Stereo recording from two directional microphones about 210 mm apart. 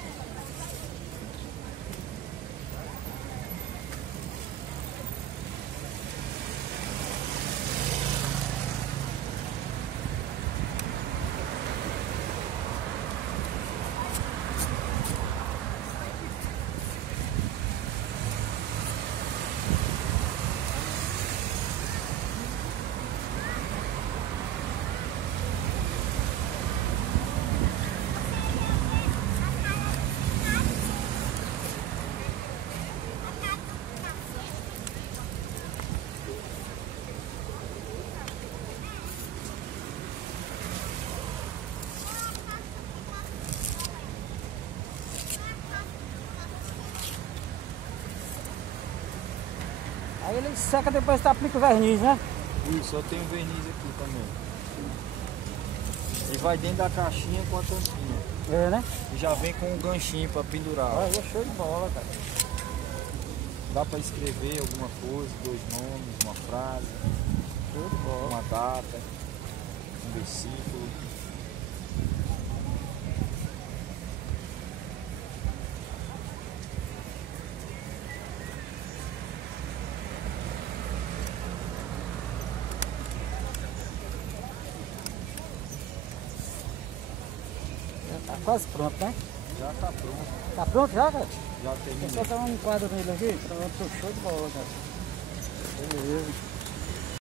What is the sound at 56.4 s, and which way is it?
Speech, 20° right (ahead or behind).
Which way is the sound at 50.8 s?
Centre (ahead or behind).